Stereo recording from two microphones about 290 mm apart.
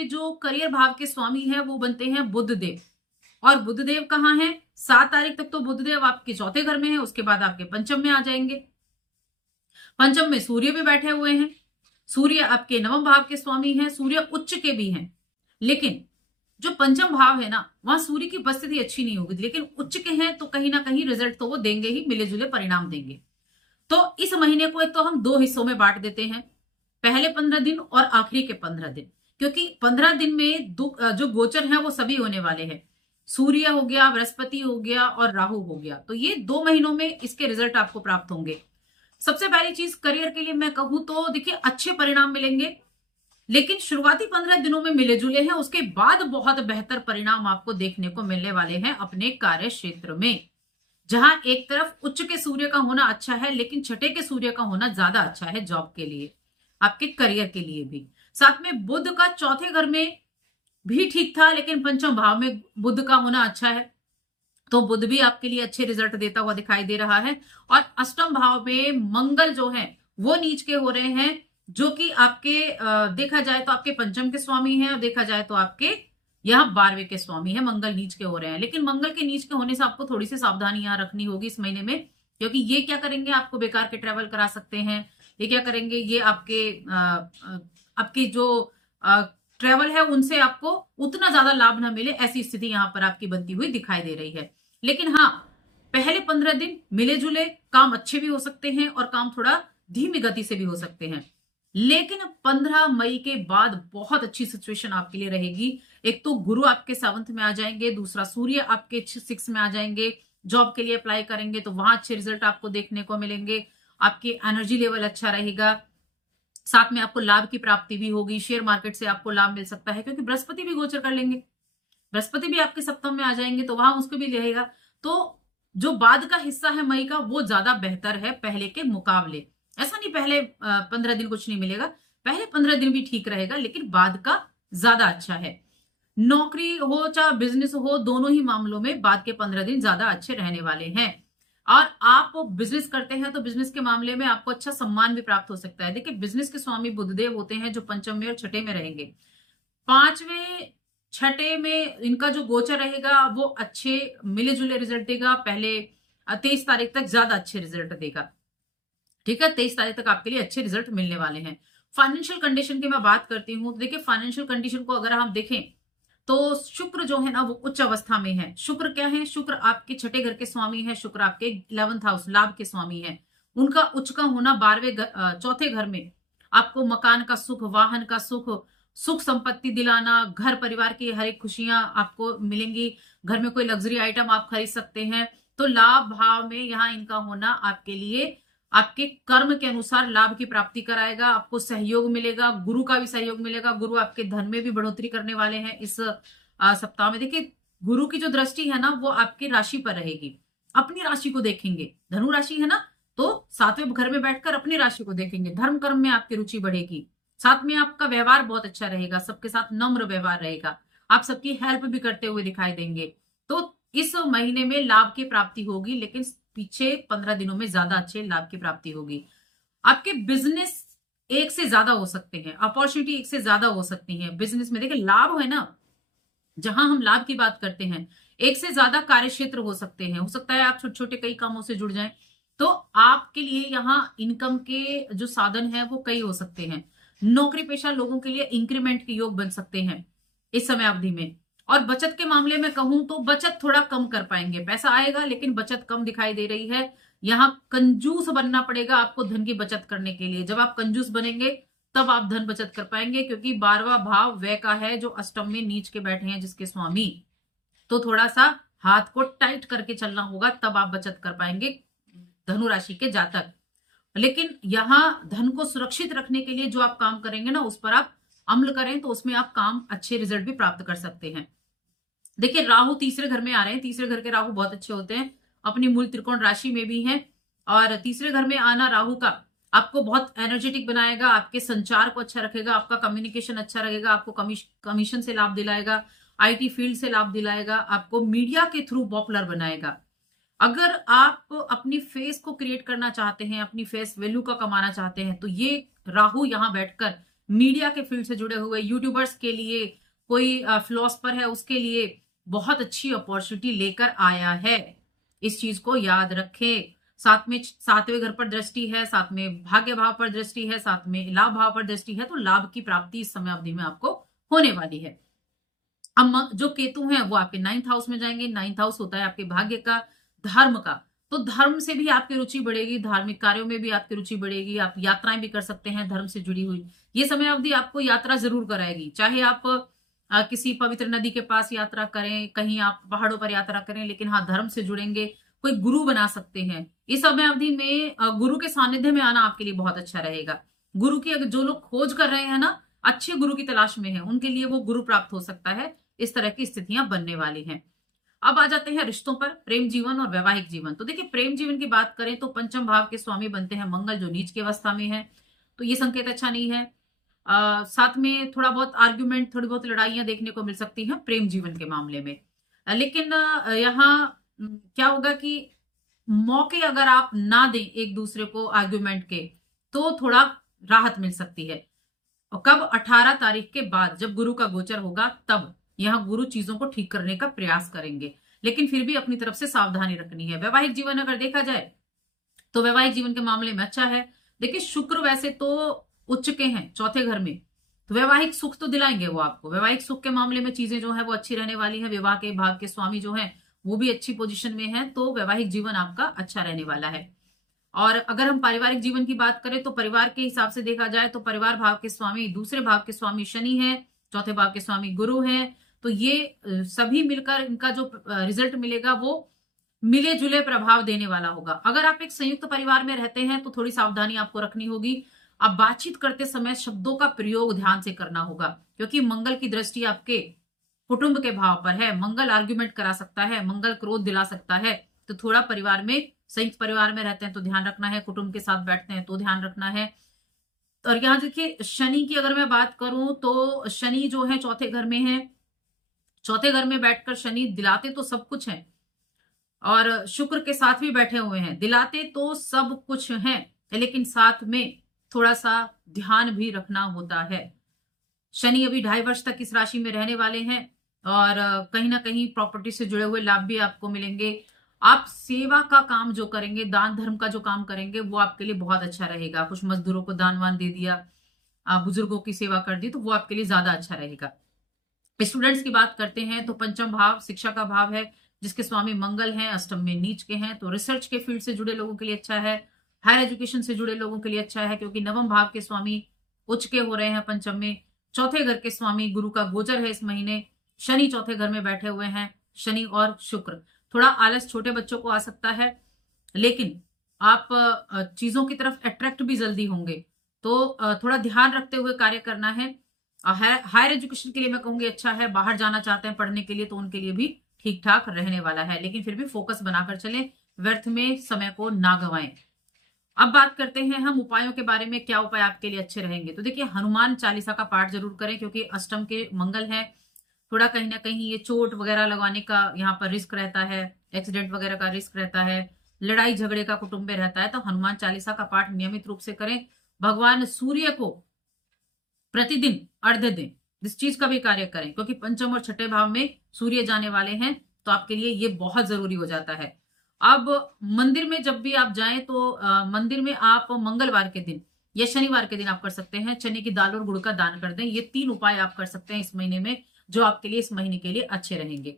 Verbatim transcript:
जो करियर भाव के स्वामी है वो बनते हैं बुध देव, और बुध देव कहाँ है, सात तारीख तक तो बुध देव आपके चौथे घर में है, उसके बाद आपके पंचम में आ जाएंगे। पंचम में सूर्य भी बैठे हुए हैं, सूर्य आपके नवम भाव के स्वामी हैं, सूर्य उच्च के भी हैं, लेकिन जो पंचम भाव है ना वहां सूर्य की उपस्थिति अच्छी नहीं होगी, लेकिन उच्च के हैं तो कहीं ना कहीं रिजल्ट तो वो देंगे ही, मिले जुले परिणाम देंगे। तो इस महीने को एक तो हम दो हिस्सों में बांट देते हैं, पहले पंद्रह दिन और आखिरी के पंद्रह दिन, क्योंकि पंद्रह दिन में जो गोचर है वो सभी होने वाले हैं, सूर्य हो गया, बृहस्पति हो गया और राहु हो गया, तो ये दो महीनों में इसके रिजल्ट आपको प्राप्त होंगे। सबसे पहली चीज करियर के लिए मैं कहूं तो देखिए अच्छे परिणाम मिलेंगे, लेकिन शुरुआती पंद्रह दिनों में मिले जुले हैं, उसके बाद बहुत बेहतर परिणाम आपको देखने को मिलने वाले हैं अपने कार्य क्षेत्र में, जहां एक तरफ उच्च के सूर्य का होना अच्छा है, लेकिन छठे के सूर्य का होना ज्यादा अच्छा है जॉब के लिए, आपके करियर के लिए भी। साथ में बुध का चौथे घर में भी ठीक था, लेकिन पंचम भाव में बुध का होना अच्छा है, तो बुध भी आपके लिए अच्छे रिजल्ट देता हुआ दिखाई दे रहा है। और अष्टम भाव में मंगल जो है वो नीच के हो रहे हैं, जो कि आपके देखा जाए तो आपके पंचम के स्वामी हैं, और देखा जाए तो आपके यहाँ बारहवें के स्वामी है, मंगल नीच के हो रहे हैं। लेकिन मंगल के नीच के होने से आपको थोड़ी सी सावधानी यहाँ रखनी होगी इस महीने में, क्योंकि ये क्या करेंगे, आपको बेकार के ट्रेवल करा सकते हैं, ये क्या करेंगे, ये आपके आ, आपकी जो आ, ट्रेवल है उनसे आपको उतना ज्यादा लाभ ना मिले, ऐसी स्थिति यहाँ पर आपकी बनती हुई दिखाई दे रही है। लेकिन हाँ, पहले पंद्रह दिन मिले जुले काम अच्छे भी हो सकते हैं और काम थोड़ा धीमी गति से भी हो सकते हैं, लेकिन पंद्रह मई के बाद बहुत अच्छी सिचुएशन आपके लिए रहेगी। एक तो गुरु आपके सेवंथ में आ जाएंगे, दूसरा सूर्य आपके सिक्स में आ जाएंगे, जॉब के लिए अप्लाई करेंगे तो वहां अच्छे रिजल्ट आपको देखने को मिलेंगे, आपकी एनर्जी लेवल अच्छा रहेगा, साथ में आपको लाभ की प्राप्ति भी होगी, शेयर मार्केट से आपको लाभ मिल सकता है, क्योंकि बृहस्पति भी गोचर कर लेंगे, बृहस्पति भी आपके सप्तम में आ जाएंगे तो वहां उसको भी रहेगा। तो जो बाद का हिस्सा है मई का वो ज्यादा बेहतर है पहले के मुकाबले। ऐसा नहीं पहले पंद्रह दिन कुछ नहीं मिलेगा, पहले पंद्रह दिन भी ठीक रहेगा, लेकिन बाद का ज्यादा अच्छा है। नौकरी हो चाहे बिजनेस हो, दोनों ही मामलों में बाद के पंद्रह दिन ज्यादा अच्छे रहने वाले हैं। और आप बिजनेस करते हैं तो बिजनेस के मामले में आपको अच्छा सम्मान भी प्राप्त हो सकता है। देखिए बिजनेस के स्वामी बुधदेव होते हैं जो पंचम में और छठे में रहेंगे, पांचवें छठे में इनका जो गोचर रहेगा वो अच्छे मिले जुले रिजल्ट देगा, पहले तेईस तारीख तक ज्यादा अच्छे रिजल्ट देगा, ठीक है, तेईस तारीख तक आपके लिए अच्छे रिजल्ट मिलने वाले हैं। फाइनेंशियल कंडीशन की मैं बात करती हूँ, देखिए फाइनेंशियल कंडीशन को अगर हम देखें तो शुक्र जो है ना वो उच्च अवस्था में है। शुक्र क्या है, शुक्र आपके छठे घर के स्वामी है, शुक्र आपके इलेवेंथ हाउस लाभ के स्वामी है, उनका उच्च का होना बारहवें चौथे घर में आपको मकान का सुख, वाहन का सुख, सुख संपत्ति दिलाना, घर परिवार की हर एक खुशियां आपको मिलेंगी, घर में कोई लग्जरी आइटम आप खरीद सकते हैं। तो लाभ भाव में यहाँ इनका होना आपके लिए आपके कर्म के अनुसार लाभ की प्राप्ति कराएगा, आपको सहयोग मिलेगा, गुरु का भी सहयोग मिलेगा, गुरु आपके धन में भी बढ़ोतरी करने वाले हैं इस सप्ताह में। देखिए गुरु की जो दृष्टि है ना वो आपकी राशि पर रहेगी, अपनी राशि को देखेंगे, धनु राशि है ना, तो सातवें घर में बैठकर अपनी राशि को देखेंगे, धर्म कर्म में आपकी रुचि बढ़ेगी, साथ में आपका व्यवहार बहुत अच्छा रहेगा, सबके साथ नम्र व्यवहार रहेगा, आप सबकी हेल्प भी करते हुए दिखाई देंगे। तो इस महीने में लाभ की प्राप्ति होगी, लेकिन पीछे पंद्रह दिनों में ज्यादा अच्छे लाभ की प्राप्ति होगी। आपके बिजनेस एक से ज्यादा हो सकते हैं, अपॉर्चुनिटी एक से ज्यादा हो सकती है बिजनेस में। देखिए लाभ है ना, जहां हम लाभ की बात करते हैं, एक से ज्यादा कार्य क्षेत्र हो सकते हैं, हो सकता है आप छोटे छोटे कई कामों से जुड़ जाएं, तो आपके लिए यहाँ इनकम के जो साधन है वो कई हो सकते हैं। नौकरी पेशा लोगों के लिए इंक्रीमेंट के योग बन सकते हैं इस समय अवधि में। और बचत के मामले में कहूं तो बचत थोड़ा कम कर पाएंगे, पैसा आएगा लेकिन बचत कम दिखाई दे रही है। यहाँ कंजूस बनना पड़ेगा आपको धन की बचत करने के लिए, जब आप कंजूस बनेंगे तब आप धन बचत कर पाएंगे, क्योंकि बारहवां भाव व्यय का है जो अष्टम में नीच के बैठे हैं जिसके स्वामी, तो थोड़ा सा हाथ को टाइट करके चलना होगा, तब आप बचत कर पाएंगे धनु राशि के जातक। लेकिन यहाँ धन को सुरक्षित रखने के लिए जो आप काम करेंगे ना उस पर आप अमल करें तो उसमें आप काम अच्छे रिजल्ट भी प्राप्त कर सकते हैं। देखिए राहु तीसरे घर में आ रहे हैं, तीसरे घर के राहु बहुत अच्छे होते हैं, अपनी मूल त्रिकोण राशि में भी हैं, और तीसरे घर में आना राहु का आपको बहुत एनर्जेटिक बनाएगा, आपके संचार को अच्छा रखेगा, आपका कम्युनिकेशन अच्छा रहेगा, आपको कमीशन से लाभ दिलाएगा, आईटी फील्ड से लाभ दिलाएगा, आपको मीडिया के थ्रू पॉपुलर बनाएगा। अगर आप अपनी फेस को क्रिएट करना चाहते हैं, अपनी फेस वैल्यू का कमाना चाहते हैं, तो ये राहु यहाँ बैठकर मीडिया के फील्ड से जुड़े हुए यूट्यूबर्स के लिए, कोई फिलोसफर है उसके लिए बहुत अच्छी अपॉर्चुनिटी लेकर आया है। इस चीज को याद रखें। साथ में सातवें घर पर दृष्टि है, साथ में भाग्य भाव पर दृष्टि है, साथ में लाभ भाव पर दृष्टि है, तो लाभ की प्राप्ति इस समय अवधि में आपको होने वाली है। अब जो केतु हैं वो आपके नाइन्थ हाउस में जाएंगे। नाइन्थ हाउस होता है आपके भाग्य का, धर्म का, तो धर्म से भी आपकी रुचि बढ़ेगी, धार्मिक कार्यों में भी आपकी रुचि बढ़ेगी, आप यात्राएं भी कर सकते हैं धर्म से जुड़ी हुई। ये समय अवधि आपको यात्रा जरूर कराएगी, चाहे आप आ, किसी पवित्र नदी के पास यात्रा करें, कहीं आप पहाड़ों पर यात्रा करें, लेकिन हाँ धर्म से जुड़ेंगे, कोई गुरु बना सकते हैं। इस समय अवधि में गुरु के सानिध्य में आना आपके लिए बहुत अच्छा रहेगा। गुरु की अगर जो लोग खोज कर रहे हैं ना, अच्छे गुरु की तलाश में है, उनके लिए वो गुरु प्राप्त हो सकता है। इस तरह की स्थितियां बनने वाली हैं। अब आ जाते हैं रिश्तों पर, प्रेम जीवन और वैवाहिक जीवन। तो देखिए प्रेम जीवन की बात करें तो पंचम भाव के स्वामी बनते हैं मंगल, जो नीच की अवस्था में है, तो ये संकेत अच्छा नहीं है। आ, साथ में थोड़ा बहुत आर्ग्यूमेंट, थोड़ी बहुत लड़ाइयां देखने को मिल सकती हैं प्रेम जीवन के मामले में। लेकिन यहाँ क्या होगा कि मौके अगर आप ना दें एक दूसरे को आर्ग्यूमेंट के, तो थोड़ा राहत मिल सकती है। और कब? अठारह तारीख के बाद, जब गुरु का गोचर होगा, तब यहाँ गुरु चीजों को ठीक करने का प्रयास करेंगे, लेकिन फिर भी अपनी तरफ से सावधानी रखनी है। वैवाहिक जीवन अगर देखा जाए तो वैवाहिक जीवन के मामले में अच्छा है। देखिए शुक्र वैसे तो उच्च के हैं चौथे घर में, तो वैवाहिक सुख तो दिलाएंगे वो आपको। वैवाहिक सुख के मामले में चीजें जो है वो अच्छी रहने वाली है। विवाह के भाव के स्वामी जो है वो भी अच्छी पोजीशन में है, तो वैवाहिक जीवन आपका अच्छा रहने वाला है। और अगर हम पारिवारिक जीवन की बात करें तो परिवार के हिसाब से देखा जाए तो परिवार भाव के स्वामी, दूसरे भाव के स्वामी शनि है, चौथे भाव के स्वामी गुरु है, तो ये सभी मिलकर इनका जो रिजल्ट मिलेगा वो मिले जुले प्रभाव देने वाला होगा। अगर आप एक संयुक्त परिवार में रहते हैं तो थोड़ी सावधानी आपको रखनी होगी। आप बातचीत करते समय शब्दों का प्रयोग ध्यान से करना होगा, क्योंकि मंगल की दृष्टि आपके कुटुंब के भाव पर है। मंगल आर्ग्यूमेंट करा सकता है, मंगल क्रोध दिला सकता है, तो थोड़ा परिवार में, संयुक्त परिवार में रहते हैं तो ध्यान रखना है, कुटुंब के साथ बैठते हैं तो ध्यान रखना है। और यहाँ देखिए शनि की अगर मैं बात करूं तो शनि जो है चौथे घर में है। चौथे घर में बैठकर शनि दिलाते तो सब कुछ है, और शुक्र के साथ भी बैठे हुए हैं, दिलाते तो सब कुछ है, लेकिन साथ में थोड़ा सा ध्यान भी रखना होता है। शनि अभी ढाई वर्ष तक इस राशि में रहने वाले हैं, और कहीं ना कहीं प्रॉपर्टी से जुड़े हुए लाभ भी आपको मिलेंगे। आप सेवा का काम जो करेंगे, दान धर्म का जो काम करेंगे, वो आपके लिए बहुत अच्छा रहेगा। कुछ मजदूरों को दान वान दे दिया, बुजुर्गों की सेवा कर दी, तो वो आपके लिए ज्यादा अच्छा रहेगा। स्टूडेंट्स की बात करते हैं तो पंचम भाव शिक्षा का भाव है, जिसके स्वामी मंगल हैं, अष्टम में नीच के हैं, तो रिसर्च के फील्ड से जुड़े लोगों के लिए अच्छा है। हायर एजुकेशन से जुड़े लोगों के लिए अच्छा है, क्योंकि नवम भाव के स्वामी उच्च के हो रहे हैं पंचम में। चौथे घर के स्वामी गुरु का गोचर है इस महीने, शनि चौथे घर में बैठे हुए हैं, शनि और शुक्र। थोड़ा आलस छोटे बच्चों को आ सकता है, लेकिन आप चीजों की तरफ अट्रैक्ट भी जल्दी होंगे, तो थोड़ा ध्यान रखते हुए कार्य करना है। हायर एजुकेशन के लिए मैं कहूंगी अच्छा है। बाहर जाना चाहते हैं पढ़ने के लिए तो उनके लिए भी ठीक ठाक रहने वाला है, लेकिन फिर भी फोकस बनाकर चलें, व्यर्थ में समय को ना गंवाएं। अब बात करते हैं हम उपायों के बारे में, क्या उपाय आपके लिए अच्छे रहेंगे। तो देखिए हनुमान चालीसा का पाठ जरूर करें, क्योंकि अष्टम के मंगल है, थोड़ा कहीं ना कहीं ये चोट वगैरह लगाने का यहाँ पर रिस्क रहता है, एक्सीडेंट वगैरह का रिस्क रहता है, लड़ाई झगड़े का कुटुंब में रहता है, तो हनुमान चालीसा का पाठ नियमित रूप से करें। भगवान सूर्य को प्रतिदिन अर्घ्य दें, इस चीज का भी कार्य करें, क्योंकि पंचम और छठे भाव में सूर्य जाने वाले हैं, तो आपके लिए ये बहुत जरूरी हो जाता है। अब मंदिर में जब भी आप जाएं तो आ, मंदिर में आप मंगलवार के दिन या शनिवार के दिन आप कर सकते हैं, चने की दाल और गुड़ का दान कर दें। ये तीन उपाय आप कर सकते हैं इस महीने में, जो आपके लिए इस महीने के लिए अच्छे रहेंगे।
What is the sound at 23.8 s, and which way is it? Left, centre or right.
A woman's voice, centre.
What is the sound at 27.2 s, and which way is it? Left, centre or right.
A woman's voice, centre.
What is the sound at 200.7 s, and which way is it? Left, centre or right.
A woman's voice, centre.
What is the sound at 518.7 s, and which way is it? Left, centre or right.
Speech, centre.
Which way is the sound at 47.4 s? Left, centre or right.
Centre.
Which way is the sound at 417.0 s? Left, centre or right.
Centre.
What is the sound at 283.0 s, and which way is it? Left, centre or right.
A woman's voice, centre.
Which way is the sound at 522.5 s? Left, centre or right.
Centre.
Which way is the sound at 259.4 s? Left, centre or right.
Centre.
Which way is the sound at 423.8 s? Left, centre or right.
Centre.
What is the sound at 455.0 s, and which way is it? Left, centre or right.
Speech, centre.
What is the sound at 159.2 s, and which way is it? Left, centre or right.
Speech, centre.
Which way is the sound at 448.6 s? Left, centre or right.
Centre.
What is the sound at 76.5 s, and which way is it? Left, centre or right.
Speech, centre.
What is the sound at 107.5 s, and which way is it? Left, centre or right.
Speech, centre.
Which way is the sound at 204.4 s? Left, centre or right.
Centre.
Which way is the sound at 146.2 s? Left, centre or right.
Centre.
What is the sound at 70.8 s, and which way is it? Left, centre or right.
Speech, left.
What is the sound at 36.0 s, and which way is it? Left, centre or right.
A woman's voice, centre.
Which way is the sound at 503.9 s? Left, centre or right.
Centre.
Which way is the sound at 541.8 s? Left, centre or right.
Centre.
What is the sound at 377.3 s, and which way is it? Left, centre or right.
Speech, centre.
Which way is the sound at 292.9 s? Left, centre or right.
Centre.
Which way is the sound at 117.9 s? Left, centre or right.
Centre.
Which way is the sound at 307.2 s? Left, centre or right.
Centre.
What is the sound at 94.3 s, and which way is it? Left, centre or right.
A woman's voice, centre.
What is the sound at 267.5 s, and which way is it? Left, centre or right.
Speech, centre.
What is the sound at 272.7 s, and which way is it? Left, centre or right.
Speech, centre.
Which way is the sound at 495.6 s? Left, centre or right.
Centre.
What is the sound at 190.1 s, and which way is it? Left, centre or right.
A woman's voice, centre.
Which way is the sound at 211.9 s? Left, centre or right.
Centre.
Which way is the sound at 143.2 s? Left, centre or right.
Centre.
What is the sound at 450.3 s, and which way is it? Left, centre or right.
A woman's voice, left.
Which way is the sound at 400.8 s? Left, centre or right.
Centre.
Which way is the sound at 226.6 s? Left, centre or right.
Centre.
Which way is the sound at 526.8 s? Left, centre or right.
Centre.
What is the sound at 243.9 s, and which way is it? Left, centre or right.
Speech, centre.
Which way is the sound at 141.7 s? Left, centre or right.
Centre.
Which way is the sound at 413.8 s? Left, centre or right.
Centre.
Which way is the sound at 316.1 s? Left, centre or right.
Centre.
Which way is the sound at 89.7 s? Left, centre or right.
Centre.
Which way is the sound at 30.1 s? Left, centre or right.
Centre.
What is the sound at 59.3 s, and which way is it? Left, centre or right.
Speech, centre.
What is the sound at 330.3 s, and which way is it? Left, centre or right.
A woman's voice, centre.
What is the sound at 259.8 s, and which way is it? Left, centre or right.
Speech, centre.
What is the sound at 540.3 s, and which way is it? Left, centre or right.
Speech, centre.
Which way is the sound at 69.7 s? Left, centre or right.
Left.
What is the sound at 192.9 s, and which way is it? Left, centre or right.
A woman's voice, centre.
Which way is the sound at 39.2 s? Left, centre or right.
Centre.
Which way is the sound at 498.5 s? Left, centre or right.
Centre.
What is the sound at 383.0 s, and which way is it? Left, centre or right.
Speech, centre.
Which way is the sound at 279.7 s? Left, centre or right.
Centre.